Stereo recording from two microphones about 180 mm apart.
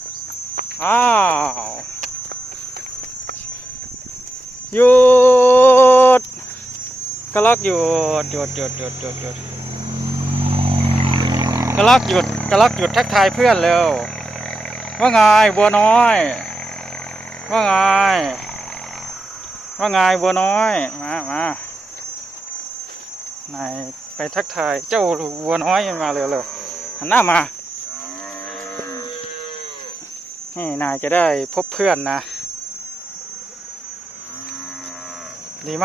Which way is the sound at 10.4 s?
30° right (ahead or behind).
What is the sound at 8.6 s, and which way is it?
Speech, 10° right (ahead or behind).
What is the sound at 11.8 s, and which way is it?
Speech, centre (ahead or behind).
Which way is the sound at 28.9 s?
20° left (ahead or behind).